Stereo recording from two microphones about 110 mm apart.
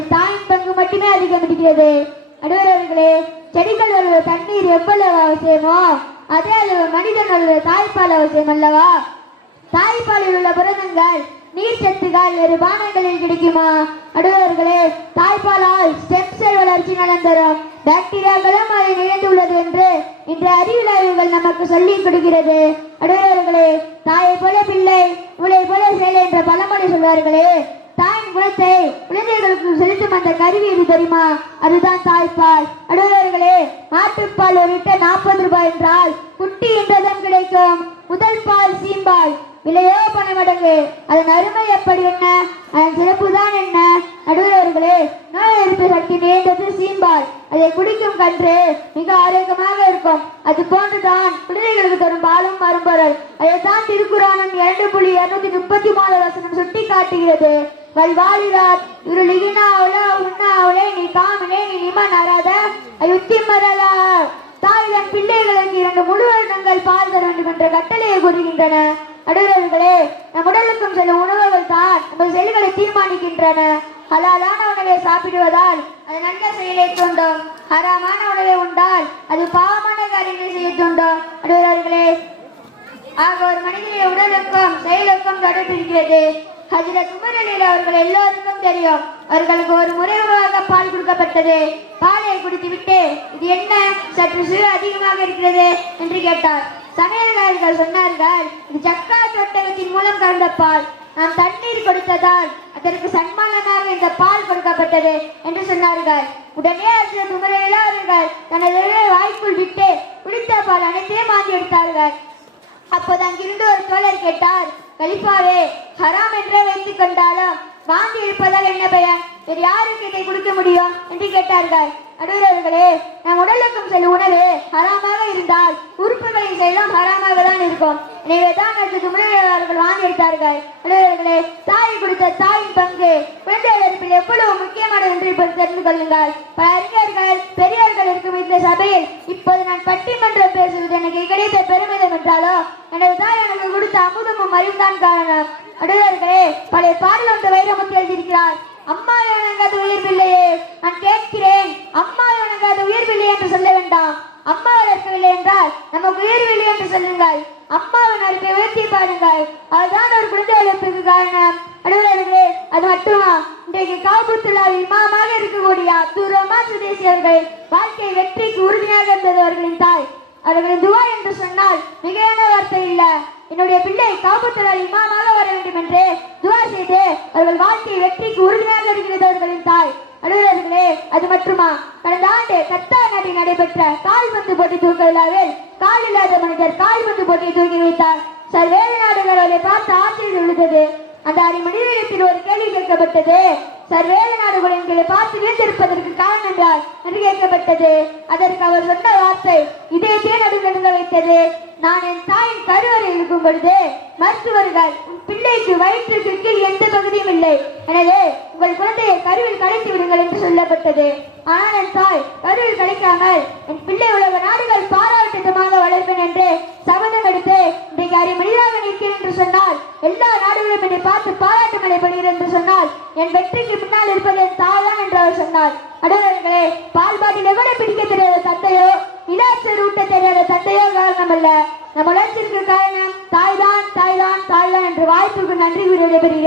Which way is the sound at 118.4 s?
45° left (ahead or behind).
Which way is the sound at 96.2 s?
45° left (ahead or behind).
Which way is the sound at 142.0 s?
45° left (ahead or behind).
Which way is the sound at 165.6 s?
45° left (ahead or behind).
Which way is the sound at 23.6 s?
45° left (ahead or behind).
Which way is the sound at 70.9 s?
45° left (ahead or behind).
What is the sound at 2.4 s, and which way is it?
A child's voice, 45° left (ahead or behind).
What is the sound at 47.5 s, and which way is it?
A woman's voice, 45° left (ahead or behind).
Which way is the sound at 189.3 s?
45° left (ahead or behind).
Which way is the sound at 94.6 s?
45° left (ahead or behind).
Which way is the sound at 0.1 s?
45° left (ahead or behind).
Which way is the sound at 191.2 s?
45° left (ahead or behind).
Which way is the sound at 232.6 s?
45° left (ahead or behind).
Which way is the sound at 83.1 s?
45° left (ahead or behind).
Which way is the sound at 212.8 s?
45° left (ahead or behind).